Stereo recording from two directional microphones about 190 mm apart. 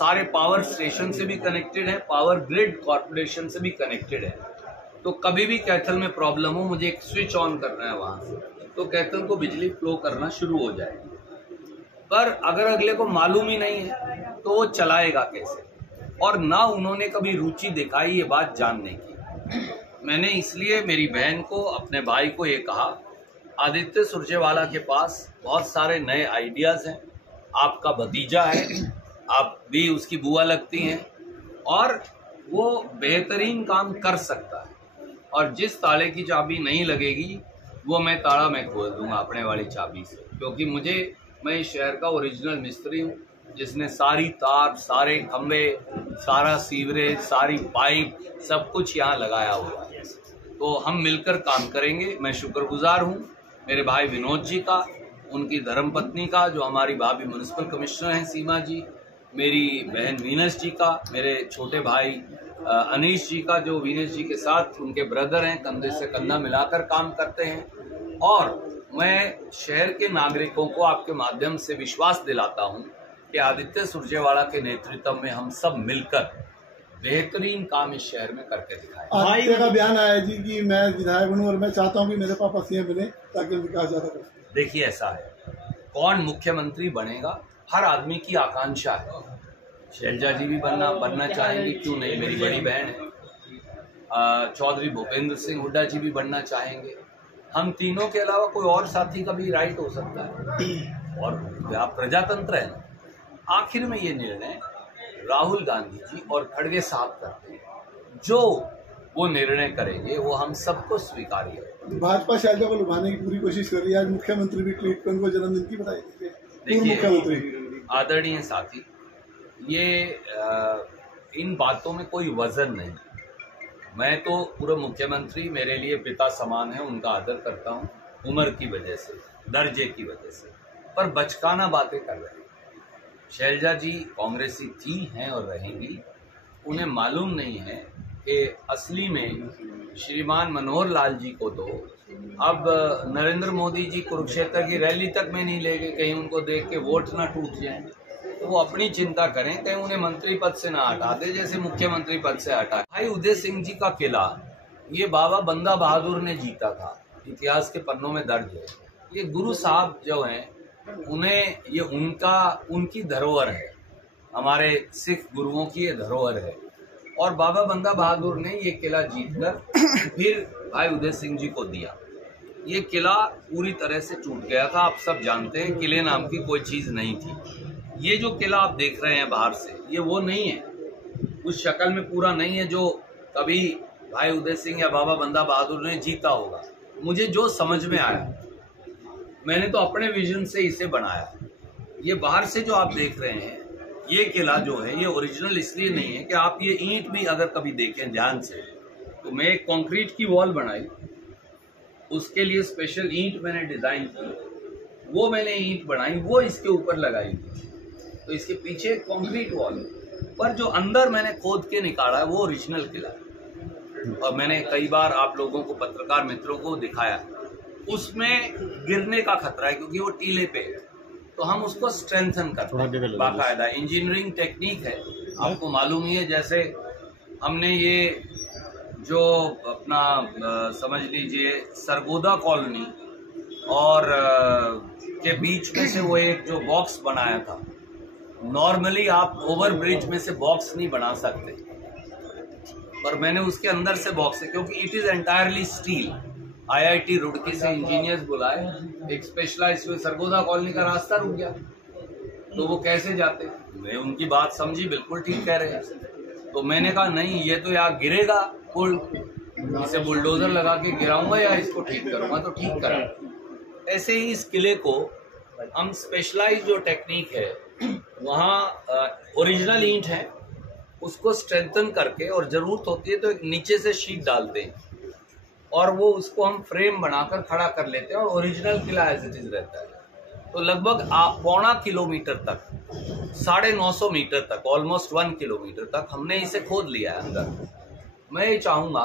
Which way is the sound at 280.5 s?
5° right (ahead or behind).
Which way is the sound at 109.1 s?
15° right (ahead or behind).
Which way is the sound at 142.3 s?
20° right (ahead or behind).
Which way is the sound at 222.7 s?
40° right (ahead or behind).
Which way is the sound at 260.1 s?
20° right (ahead or behind).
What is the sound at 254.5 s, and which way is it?
A man's voice, 15° right (ahead or behind).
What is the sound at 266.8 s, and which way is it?
A man's voice, 40° right (ahead or behind).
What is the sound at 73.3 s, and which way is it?
A man's voice, 10° right (ahead or behind).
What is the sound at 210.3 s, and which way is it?
A man's voice, 15° left (ahead or behind).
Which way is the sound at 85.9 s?
15° right (ahead or behind).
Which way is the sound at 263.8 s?
30° right (ahead or behind).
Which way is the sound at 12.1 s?
10° left (ahead or behind).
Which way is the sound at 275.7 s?
5° right (ahead or behind).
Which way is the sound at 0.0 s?
10° left (ahead or behind).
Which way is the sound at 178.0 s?
Centre (ahead or behind).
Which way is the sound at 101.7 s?
15° right (ahead or behind).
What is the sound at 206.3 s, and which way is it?
A man's voice, 10° left (ahead or behind).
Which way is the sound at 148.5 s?
25° right (ahead or behind).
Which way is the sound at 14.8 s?
10° left (ahead or behind).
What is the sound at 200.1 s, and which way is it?
A man's voice, 5° left (ahead or behind).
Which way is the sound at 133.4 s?
20° right (ahead or behind).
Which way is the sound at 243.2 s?
20° right (ahead or behind).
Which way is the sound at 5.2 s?
5° left (ahead or behind).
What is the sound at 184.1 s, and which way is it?
A man's voice, 15° left (ahead or behind).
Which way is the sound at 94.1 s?
20° right (ahead or behind).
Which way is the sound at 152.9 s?
15° right (ahead or behind).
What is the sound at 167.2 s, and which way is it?
A man's voice, 15° right (ahead or behind).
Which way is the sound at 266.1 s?
40° right (ahead or behind).